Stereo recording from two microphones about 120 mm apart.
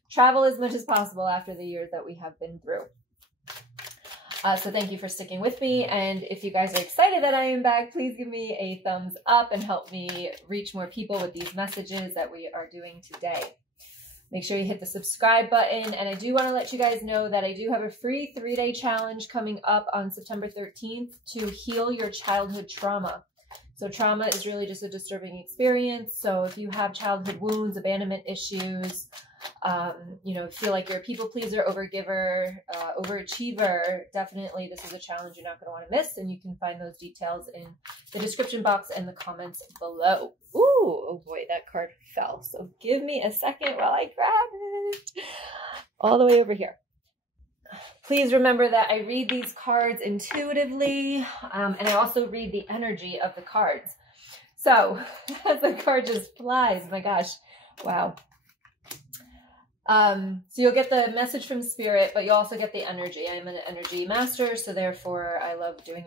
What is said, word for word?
travel as much as possible after the years that we have been through. Uh, so thank you for sticking with me. And if you guys are excited that I am back, please give me a thumbs up and help me reach more people with these messages that we are doing today. Make sure you hit the subscribe button. And I do want to let you guys know that I do have a free three-day challenge coming up on September thirteenth to heal your childhood trauma. So trauma is really just a disturbing experience. So if you have childhood wounds, abandonment issues, um, you know, feel like you're a people pleaser, overgiver, uh, overachiever, definitely this is a challenge you're not going to want to miss. And you can find those details in the description box and the comments below. Ooh, oh boy, that card fell. So give me a second while I grab it. All the way over here. Please remember that I read these cards intuitively, um, and I also read the energy of the cards. So the card just flies. My gosh. Wow. Um, so you'll get the message from Spirit, but you'll also get the energy. I'm an energy master, so therefore I love doing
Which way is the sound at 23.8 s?
50° right (ahead or behind).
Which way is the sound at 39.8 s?
50° right (ahead or behind).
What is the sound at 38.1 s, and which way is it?
Speech, 45° right (ahead or behind).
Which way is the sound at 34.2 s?
55° right (ahead or behind).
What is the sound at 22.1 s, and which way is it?
Speech, 40° right (ahead or behind).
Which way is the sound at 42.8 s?
60° right (ahead or behind).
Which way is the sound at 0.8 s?
45° right (ahead or behind).